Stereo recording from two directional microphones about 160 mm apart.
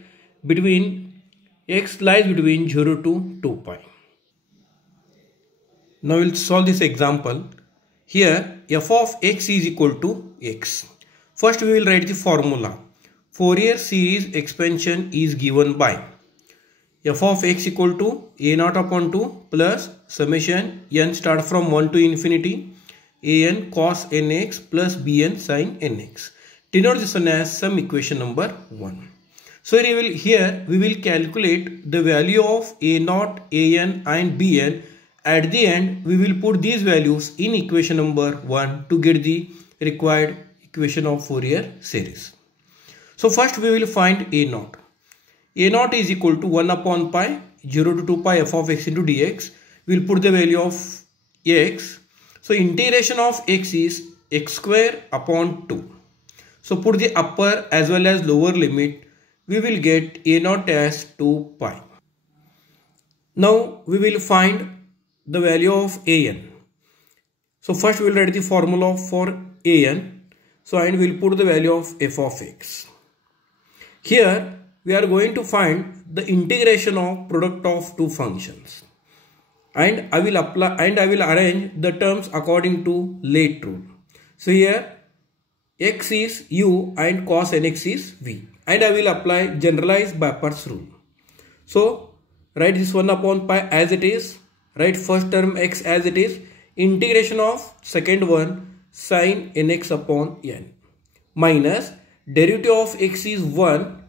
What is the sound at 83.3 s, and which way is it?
Speech, 15° left (ahead or behind).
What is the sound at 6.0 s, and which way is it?
Speech, 15° left (ahead or behind).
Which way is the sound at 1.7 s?
10° left (ahead or behind).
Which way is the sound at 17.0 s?
15° left (ahead or behind).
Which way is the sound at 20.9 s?
15° left (ahead or behind).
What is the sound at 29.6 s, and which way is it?
A man's voice, 10° left (ahead or behind).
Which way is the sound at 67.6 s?
15° left (ahead or behind).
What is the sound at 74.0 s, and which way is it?
Speech, 20° left (ahead or behind).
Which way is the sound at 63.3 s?
15° left (ahead or behind).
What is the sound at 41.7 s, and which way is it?
A man's voice, 15° left (ahead or behind).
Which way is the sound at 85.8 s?
15° left (ahead or behind).